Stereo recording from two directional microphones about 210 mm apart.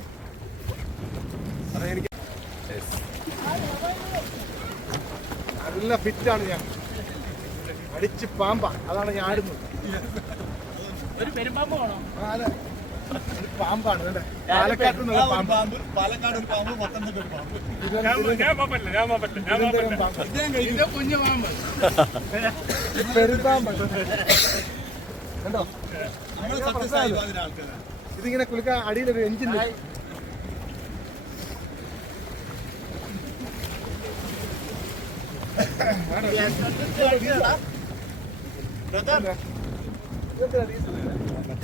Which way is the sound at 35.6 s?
55° right (ahead or behind).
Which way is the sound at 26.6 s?
60° right (ahead or behind).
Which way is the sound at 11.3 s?
45° right (ahead or behind).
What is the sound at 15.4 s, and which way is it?
Speech, 40° right (ahead or behind).